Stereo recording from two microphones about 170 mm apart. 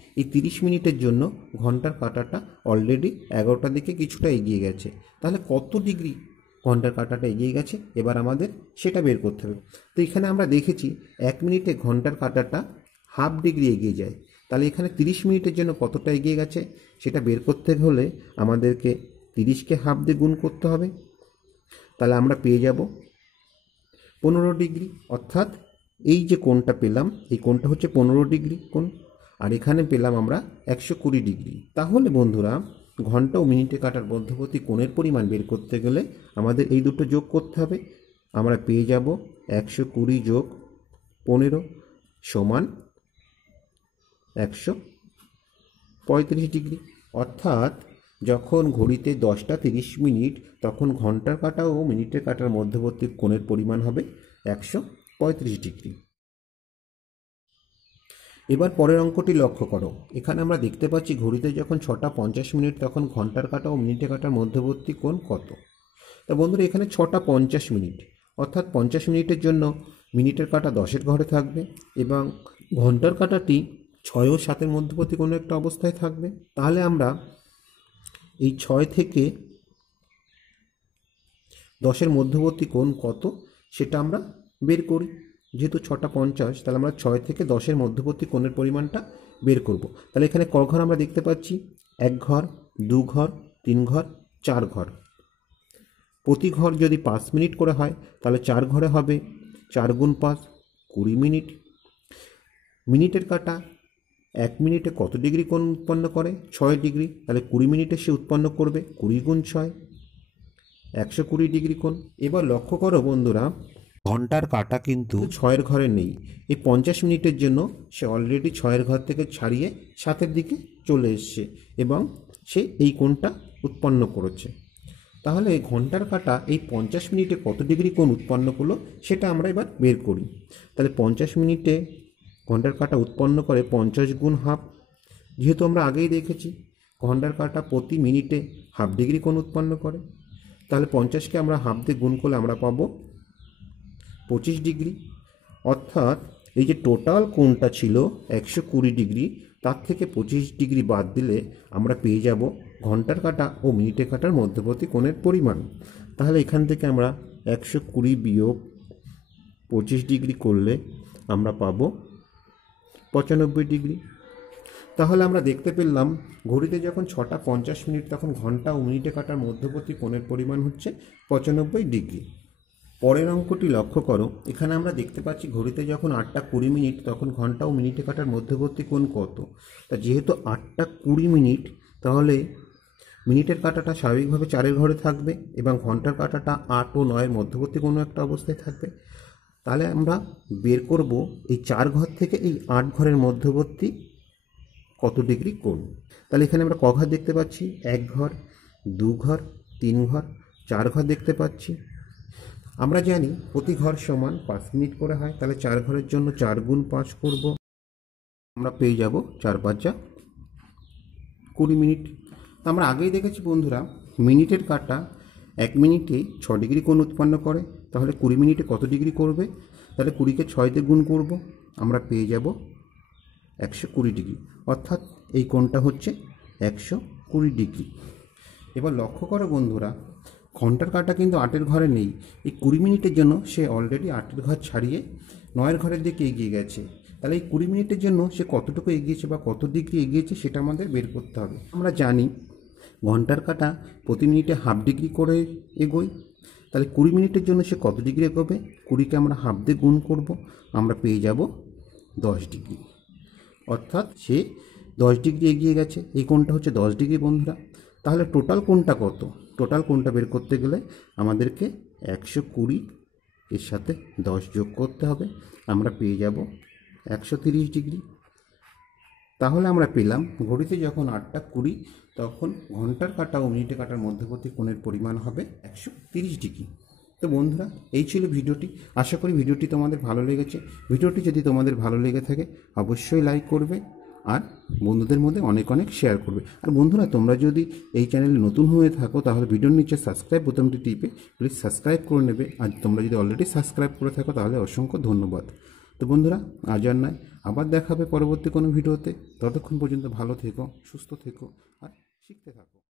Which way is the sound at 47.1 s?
25° left (ahead or behind).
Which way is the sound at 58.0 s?
25° left (ahead or behind).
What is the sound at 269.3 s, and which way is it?
Speech, 25° left (ahead or behind).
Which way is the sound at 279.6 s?
30° left (ahead or behind).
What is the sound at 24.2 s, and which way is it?
A man's voice, 25° left (ahead or behind).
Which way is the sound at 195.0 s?
25° left (ahead or behind).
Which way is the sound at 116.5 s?
30° left (ahead or behind).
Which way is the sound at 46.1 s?
25° left (ahead or behind).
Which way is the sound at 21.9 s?
20° left (ahead or behind).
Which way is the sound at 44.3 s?
25° left (ahead or behind).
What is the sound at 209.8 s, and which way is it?
A man's voice, 25° left (ahead or behind).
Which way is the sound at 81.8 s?
25° left (ahead or behind).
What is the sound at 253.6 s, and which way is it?
A man's voice, 30° left (ahead or behind).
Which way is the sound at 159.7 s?
25° left (ahead or behind).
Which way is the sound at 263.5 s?
25° left (ahead or behind).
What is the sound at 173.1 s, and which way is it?
A man's voice, 35° left (ahead or behind).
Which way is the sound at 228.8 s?
40° left (ahead or behind).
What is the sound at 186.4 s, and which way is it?
A man's voice, 25° left (ahead or behind).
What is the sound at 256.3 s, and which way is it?
A man's voice, 25° left (ahead or behind).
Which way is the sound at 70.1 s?
30° left (ahead or behind).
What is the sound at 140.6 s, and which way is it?
Speech, 30° left (ahead or behind).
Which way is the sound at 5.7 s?
40° left (ahead or behind).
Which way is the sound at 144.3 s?
30° left (ahead or behind).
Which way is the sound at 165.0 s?
30° left (ahead or behind).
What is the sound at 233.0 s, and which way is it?
Speech, 35° left (ahead or behind).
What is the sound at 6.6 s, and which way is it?
A man's voice, 25° left (ahead or behind).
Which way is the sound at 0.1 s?
35° left (ahead or behind).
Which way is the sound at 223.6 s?
30° left (ahead or behind).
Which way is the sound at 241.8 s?
25° left (ahead or behind).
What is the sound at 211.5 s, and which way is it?
A man's voice, 25° left (ahead or behind).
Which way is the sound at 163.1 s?
20° left (ahead or behind).